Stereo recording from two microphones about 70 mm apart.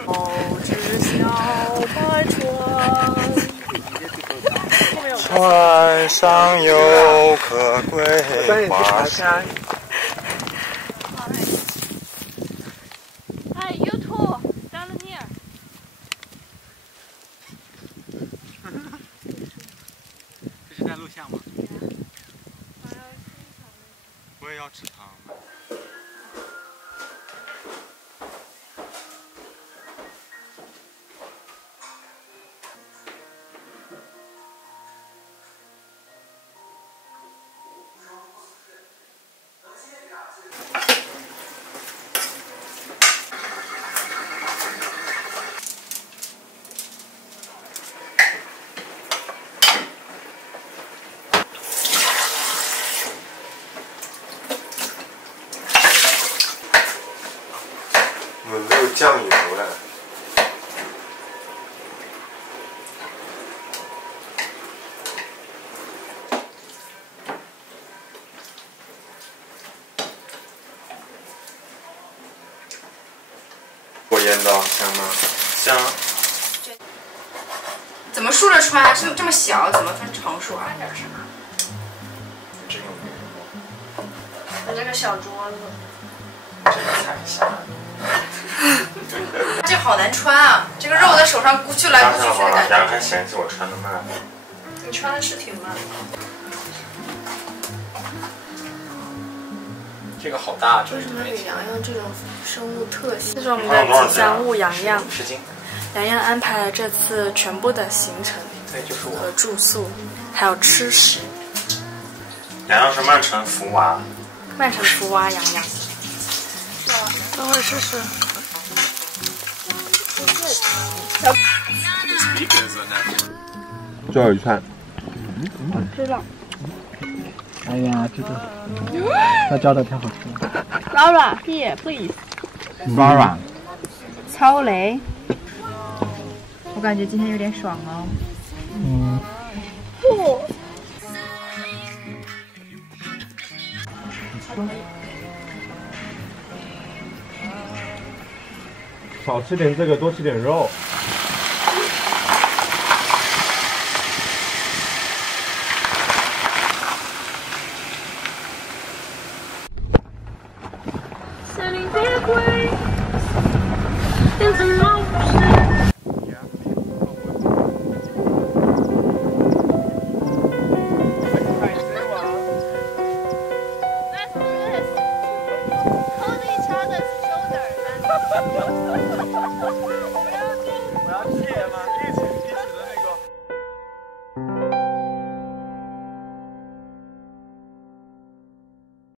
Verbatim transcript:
船上有棵桂花树。Hey, you too, down here.这是在录像吗？我也要吃糖。我们没有酱油了。我腌的香吗？香。怎么竖着穿啊？这这么小，怎么分成数啊？这是。真有名吗？你这个小桌子。这个踩一下。这好难穿啊！这个肉在手上咕去来咕去去的感觉。然后还嫌弃我穿的慢。你穿的是挺慢的。这个好大，为什么与洋洋这种生物特性？这是我们的吉祥物洋洋。十斤。洋洋安排了这次全部的行程，对，就是我和住宿，还有吃食。洋洋是曼城福娃。曼城福娃洋洋。等会儿试试。最后一串，好吃了。哎呀，这个辣椒的太好吃了。Laura, here, please. Laura. 超雷。我感觉今天有点爽哦。嗯。不。少吃点这个，多吃点肉。森林别归，变成老师。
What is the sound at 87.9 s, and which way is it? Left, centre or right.
Filing, centre.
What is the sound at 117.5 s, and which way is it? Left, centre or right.
Speech, centre.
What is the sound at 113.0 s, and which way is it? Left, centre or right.
Speech, centre.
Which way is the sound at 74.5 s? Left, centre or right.
Centre.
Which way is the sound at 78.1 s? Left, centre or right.
Centre.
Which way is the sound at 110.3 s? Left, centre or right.
Right.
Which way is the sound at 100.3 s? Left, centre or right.
Centre.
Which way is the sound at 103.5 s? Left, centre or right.
Centre.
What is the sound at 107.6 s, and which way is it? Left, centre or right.
A woman's voice, right.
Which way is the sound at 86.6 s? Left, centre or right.
Centre.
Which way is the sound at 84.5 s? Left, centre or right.
Centre.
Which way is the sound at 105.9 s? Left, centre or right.
Right.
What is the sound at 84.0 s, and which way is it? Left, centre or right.
Rub, centre.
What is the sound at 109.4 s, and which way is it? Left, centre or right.
A woman's voice, right.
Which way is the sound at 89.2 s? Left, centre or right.
Centre.